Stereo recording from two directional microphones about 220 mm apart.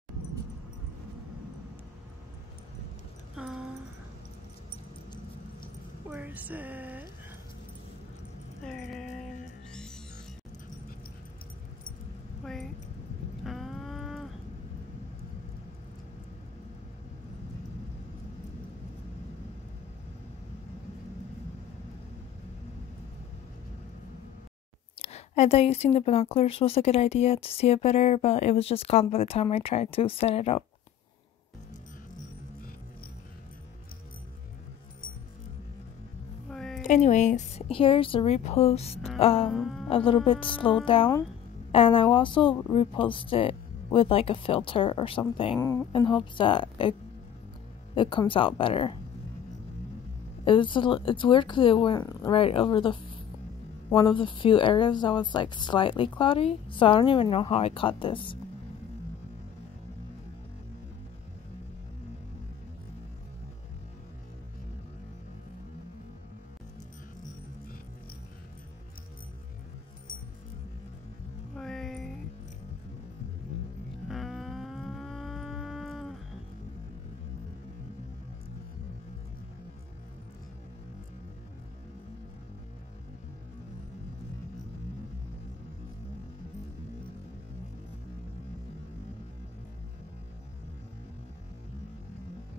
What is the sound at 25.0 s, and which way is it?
A woman's voice, 30° left (ahead or behind).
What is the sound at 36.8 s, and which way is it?
A woman's voice, 35° left (ahead or behind).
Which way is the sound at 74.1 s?
Centre (ahead or behind).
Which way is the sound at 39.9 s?
25° left (ahead or behind).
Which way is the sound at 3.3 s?
5° right (ahead or behind).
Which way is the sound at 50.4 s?
20° left (ahead or behind).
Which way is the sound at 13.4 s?
Centre (ahead or behind).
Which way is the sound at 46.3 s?
20° left (ahead or behind).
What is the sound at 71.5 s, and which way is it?
Music, centre (ahead or behind).